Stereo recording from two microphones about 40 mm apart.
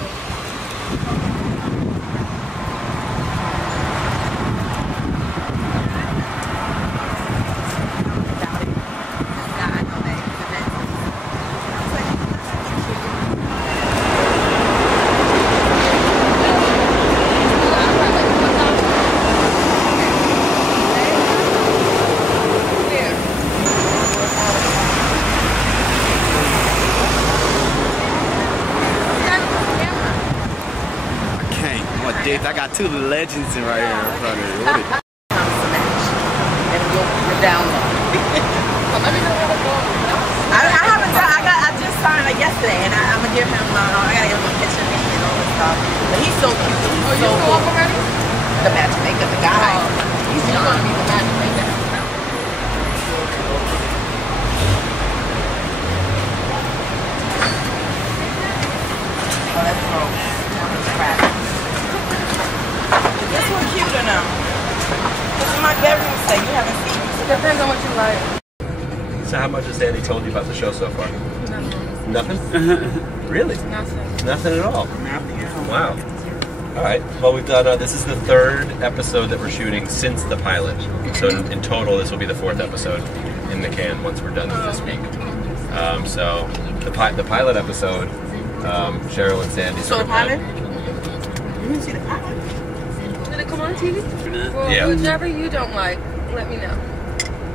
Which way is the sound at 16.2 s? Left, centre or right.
Centre.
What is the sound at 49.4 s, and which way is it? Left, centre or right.
Speech, centre.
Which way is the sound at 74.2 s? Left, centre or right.
Centre.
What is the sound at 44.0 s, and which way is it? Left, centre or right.
Vehicle, centre.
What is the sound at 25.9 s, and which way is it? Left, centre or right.
Vehicle, centre.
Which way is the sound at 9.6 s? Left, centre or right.
Centre.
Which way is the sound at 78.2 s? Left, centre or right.
Centre.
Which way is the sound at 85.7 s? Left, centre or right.
Centre.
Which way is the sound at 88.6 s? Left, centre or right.
Centre.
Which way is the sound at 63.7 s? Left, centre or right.
Centre.